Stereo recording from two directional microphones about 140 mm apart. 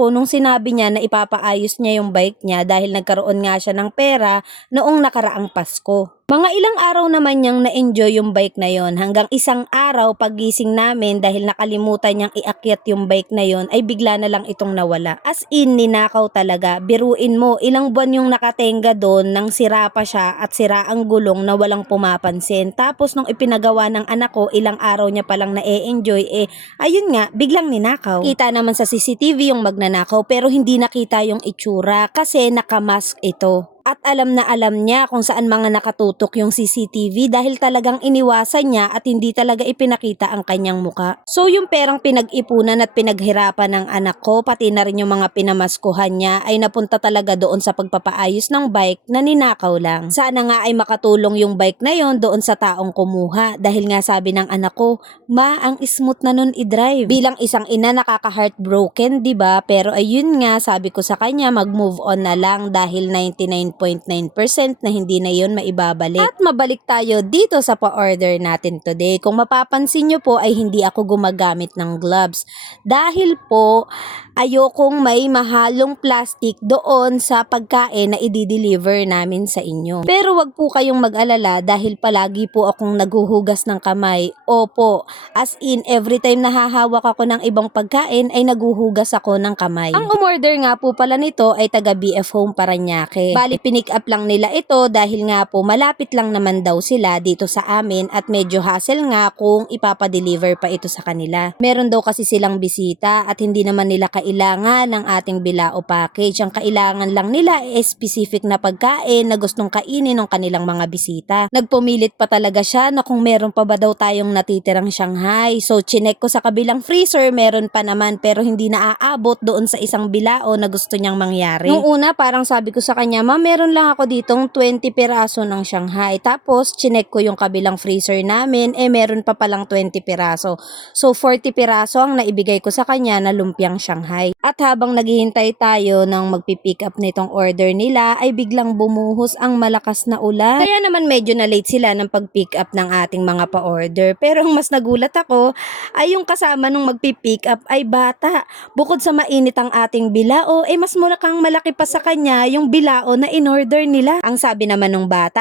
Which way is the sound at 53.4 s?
45° right (ahead or behind).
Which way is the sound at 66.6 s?
35° right (ahead or behind).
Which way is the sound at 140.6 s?
55° right (ahead or behind).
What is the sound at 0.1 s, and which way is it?
A woman's voice, 35° right (ahead or behind).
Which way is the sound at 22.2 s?
50° right (ahead or behind).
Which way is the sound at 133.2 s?
30° right (ahead or behind).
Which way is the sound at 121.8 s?
35° right (ahead or behind).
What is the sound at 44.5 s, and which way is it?
A woman's voice, 45° right (ahead or behind).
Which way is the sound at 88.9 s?
35° right (ahead or behind).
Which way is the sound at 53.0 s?
30° right (ahead or behind).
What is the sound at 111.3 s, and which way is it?
Speech, 40° right (ahead or behind).